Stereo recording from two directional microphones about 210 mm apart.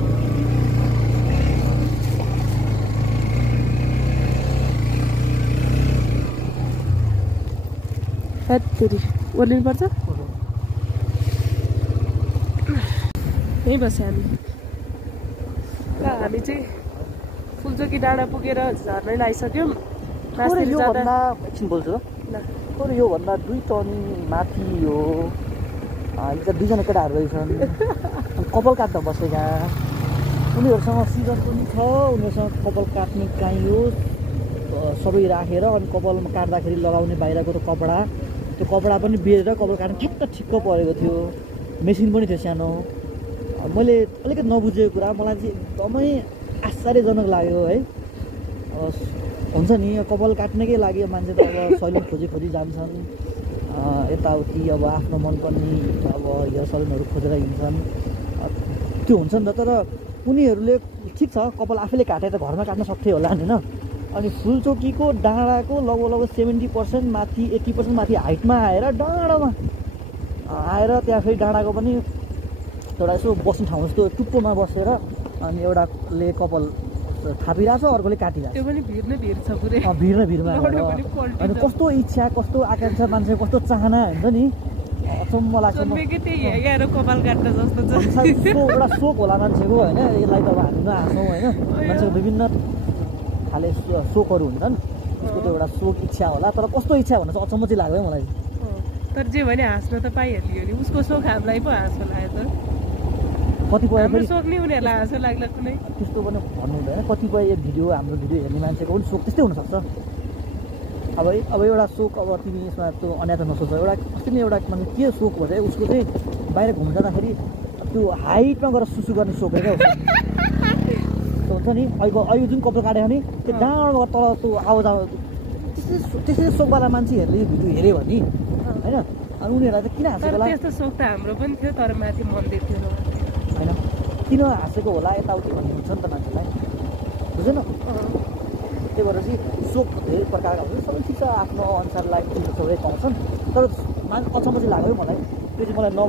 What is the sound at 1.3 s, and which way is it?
Vehicle, 35° left (ahead or behind).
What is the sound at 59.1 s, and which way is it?
Speech, 45° right (ahead or behind).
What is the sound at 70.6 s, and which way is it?
Speech, 25° right (ahead or behind).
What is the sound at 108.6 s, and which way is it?
Speech, 40° right (ahead or behind).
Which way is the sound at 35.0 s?
35° right (ahead or behind).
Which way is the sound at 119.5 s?
50° right (ahead or behind).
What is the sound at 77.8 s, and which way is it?
Speech, 55° right (ahead or behind).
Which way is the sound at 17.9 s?
15° right (ahead or behind).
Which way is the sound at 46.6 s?
35° right (ahead or behind).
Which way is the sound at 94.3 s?
40° right (ahead or behind).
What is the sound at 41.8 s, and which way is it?
Speech, 35° right (ahead or behind).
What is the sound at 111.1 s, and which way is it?
Speech, 45° right (ahead or behind).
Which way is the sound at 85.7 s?
55° right (ahead or behind).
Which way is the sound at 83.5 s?
45° right (ahead or behind).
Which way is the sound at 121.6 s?
40° right (ahead or behind).